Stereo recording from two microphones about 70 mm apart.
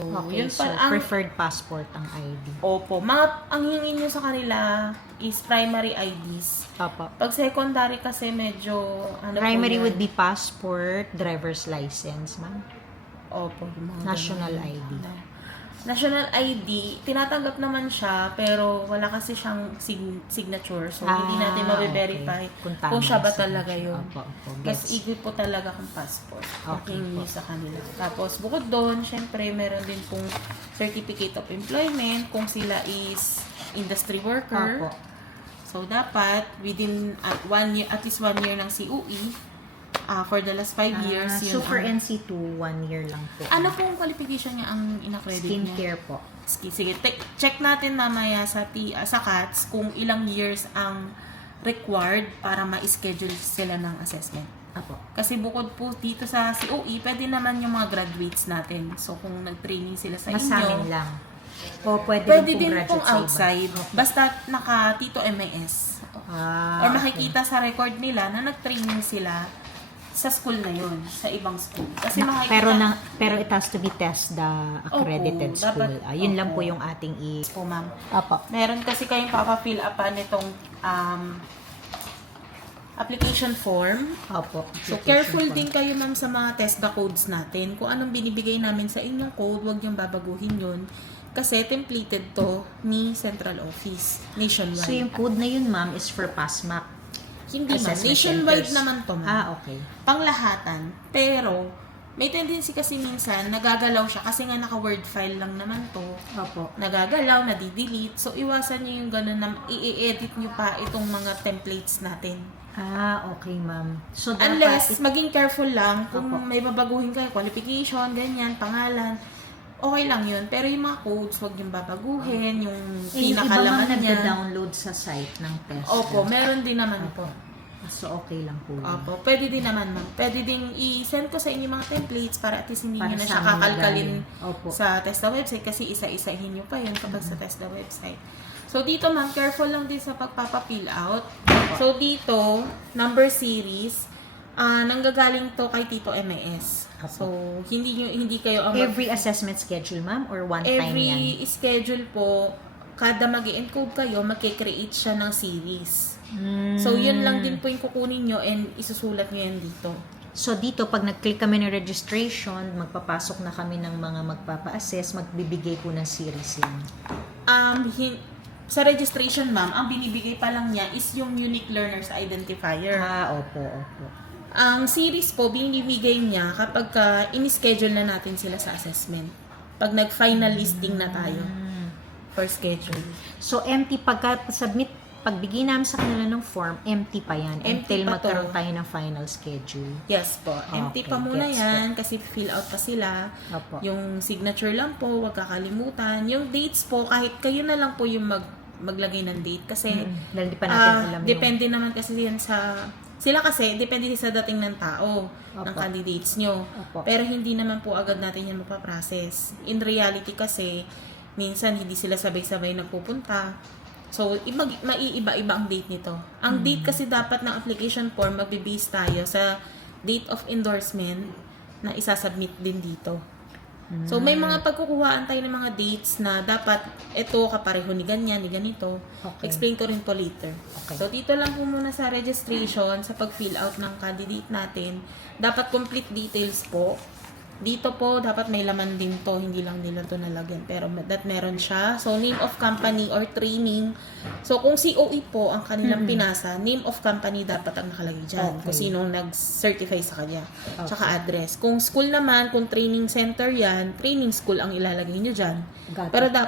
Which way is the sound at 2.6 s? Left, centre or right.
Right.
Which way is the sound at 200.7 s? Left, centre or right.
Right.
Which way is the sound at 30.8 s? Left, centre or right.
Right.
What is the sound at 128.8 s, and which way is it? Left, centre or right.
A woman's voice, right.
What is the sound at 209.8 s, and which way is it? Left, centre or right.
A woman's voice, right.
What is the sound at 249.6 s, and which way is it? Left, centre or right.
A woman's voice, right.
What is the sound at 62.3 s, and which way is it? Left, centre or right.
A woman's voice, right.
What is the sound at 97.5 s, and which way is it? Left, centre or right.
A woman's voice, right.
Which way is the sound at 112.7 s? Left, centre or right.
Right.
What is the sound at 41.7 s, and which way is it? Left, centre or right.
Speech, right.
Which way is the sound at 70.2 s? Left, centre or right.
Right.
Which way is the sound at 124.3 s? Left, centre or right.
Right.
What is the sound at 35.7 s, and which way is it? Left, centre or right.
A woman's voice, right.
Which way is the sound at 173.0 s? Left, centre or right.
Centre.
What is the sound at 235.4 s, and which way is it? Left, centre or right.
Speech, right.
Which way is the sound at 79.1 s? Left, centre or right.
Right.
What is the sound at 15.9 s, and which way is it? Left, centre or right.
A woman's voice, right.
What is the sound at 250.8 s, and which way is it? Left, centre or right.
A woman's voice, right.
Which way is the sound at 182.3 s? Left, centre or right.
Right.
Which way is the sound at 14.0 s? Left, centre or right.
Centre.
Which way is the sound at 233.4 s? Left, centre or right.
Right.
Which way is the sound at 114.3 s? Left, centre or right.
Right.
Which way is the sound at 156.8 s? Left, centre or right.
Right.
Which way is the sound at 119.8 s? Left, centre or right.
Right.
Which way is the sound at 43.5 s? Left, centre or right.
Right.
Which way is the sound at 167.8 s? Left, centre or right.
Right.